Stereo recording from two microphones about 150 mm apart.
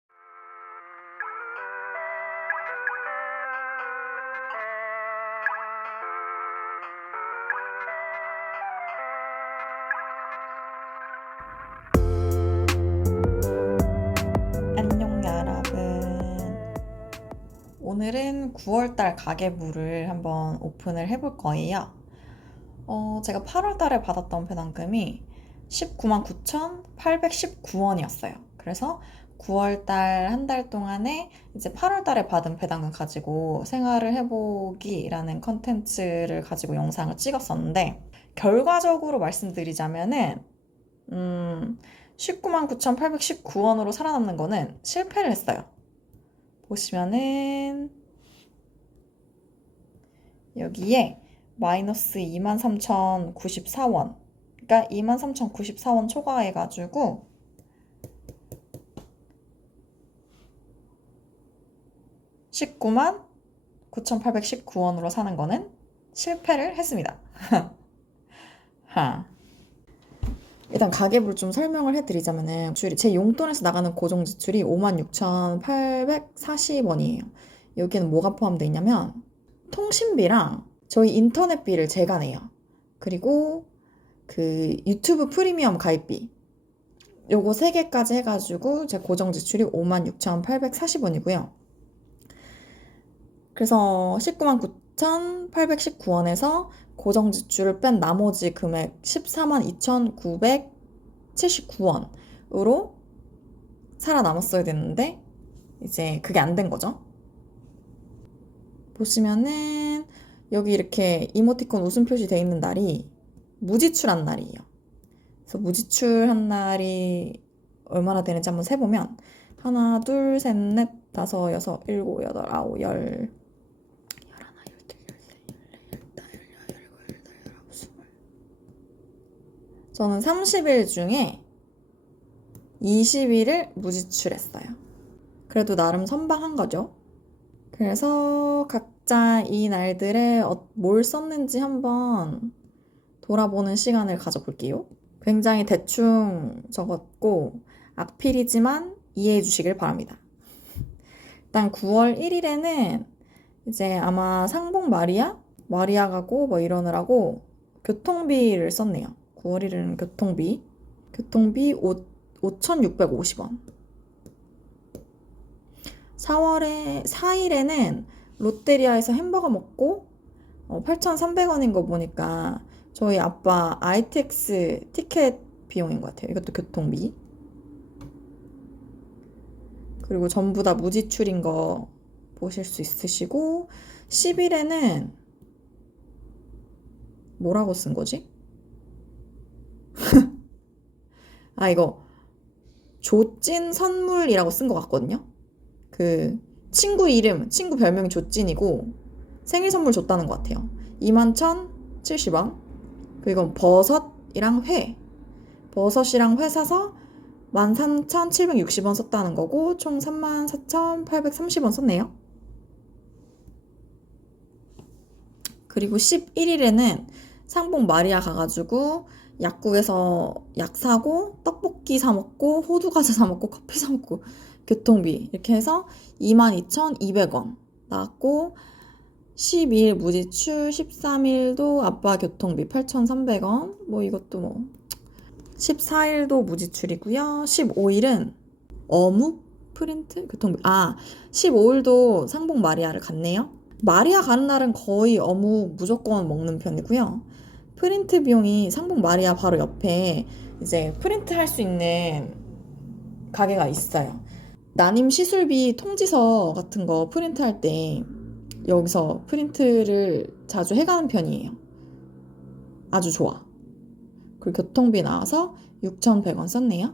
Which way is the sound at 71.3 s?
20° right (ahead or behind).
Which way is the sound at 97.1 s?
20° right (ahead or behind).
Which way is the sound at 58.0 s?
45° right (ahead or behind).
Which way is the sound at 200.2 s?
20° right (ahead or behind).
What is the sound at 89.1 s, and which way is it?
A woman's voice, 20° right (ahead or behind).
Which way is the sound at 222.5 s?
25° right (ahead or behind).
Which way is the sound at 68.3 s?
Centre (ahead or behind).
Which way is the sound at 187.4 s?
20° right (ahead or behind).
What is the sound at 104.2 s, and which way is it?
A woman's voice, 20° right (ahead or behind).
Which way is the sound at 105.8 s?
10° right (ahead or behind).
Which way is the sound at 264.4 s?
30° right (ahead or behind).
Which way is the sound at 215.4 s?
20° right (ahead or behind).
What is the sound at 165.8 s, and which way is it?
A woman's voice, 15° right (ahead or behind).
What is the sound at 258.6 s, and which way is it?
A woman's voice, 30° right (ahead or behind).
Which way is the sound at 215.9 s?
20° right (ahead or behind).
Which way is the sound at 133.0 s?
15° right (ahead or behind).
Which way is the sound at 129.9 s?
15° right (ahead or behind).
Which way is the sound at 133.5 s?
20° right (ahead or behind).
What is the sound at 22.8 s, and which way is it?
Speech, centre (ahead or behind).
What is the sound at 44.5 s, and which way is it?
A woman's voice, centre (ahead or behind).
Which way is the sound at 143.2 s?
20° right (ahead or behind).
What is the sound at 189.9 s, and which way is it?
Throat clearing, 20° right (ahead or behind).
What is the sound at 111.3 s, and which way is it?
A woman's voice, 20° right (ahead or behind).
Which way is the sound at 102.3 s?
90° left.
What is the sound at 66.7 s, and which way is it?
A woman's voice, centre (ahead or behind).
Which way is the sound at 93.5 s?
20° right (ahead or behind).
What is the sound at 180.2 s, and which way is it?
Speech, 20° right (ahead or behind).